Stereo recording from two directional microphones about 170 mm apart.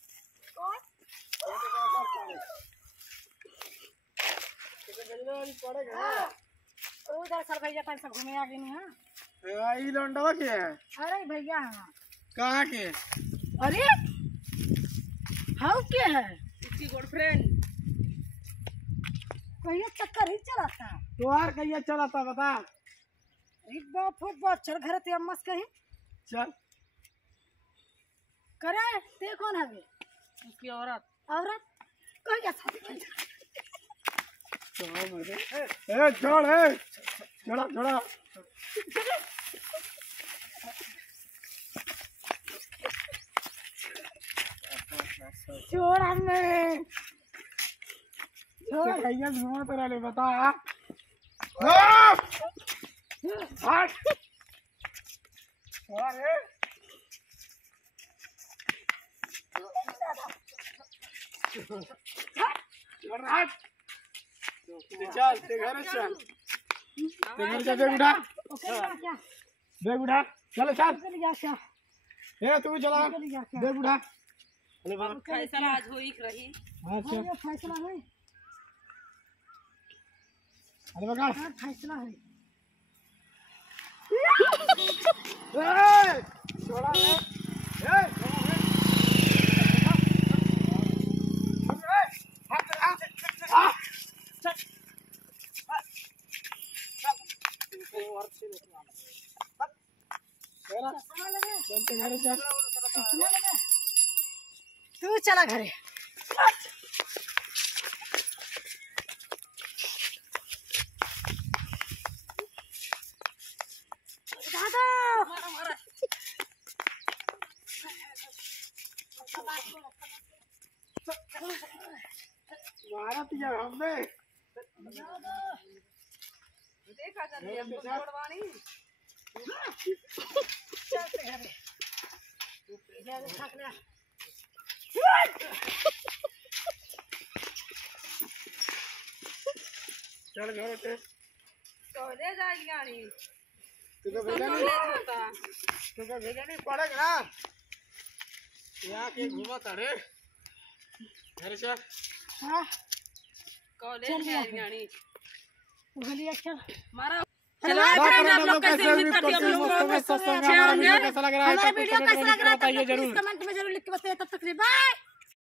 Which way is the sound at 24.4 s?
10° left (ahead or behind).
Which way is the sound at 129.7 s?
5° right (ahead or behind).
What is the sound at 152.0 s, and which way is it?
Speech, 10° right (ahead or behind).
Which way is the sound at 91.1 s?
15° right (ahead or behind).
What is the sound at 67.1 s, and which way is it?
A man's voice, 5° right (ahead or behind).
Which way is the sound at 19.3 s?
10° left (ahead or behind).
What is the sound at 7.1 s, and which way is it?
A woman's voice, centre (ahead or behind).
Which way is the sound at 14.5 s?
10° left (ahead or behind).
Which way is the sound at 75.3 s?
45° left (ahead or behind).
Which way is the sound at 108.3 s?
Centre (ahead or behind).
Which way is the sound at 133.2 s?
Centre (ahead or behind).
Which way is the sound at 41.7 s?
10° left (ahead or behind).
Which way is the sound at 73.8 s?
20° right (ahead or behind).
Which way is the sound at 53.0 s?
Centre (ahead or behind).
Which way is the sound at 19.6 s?
30° left (ahead or behind).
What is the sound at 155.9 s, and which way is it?
Speech, 5° left (ahead or behind).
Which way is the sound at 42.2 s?
5° right (ahead or behind).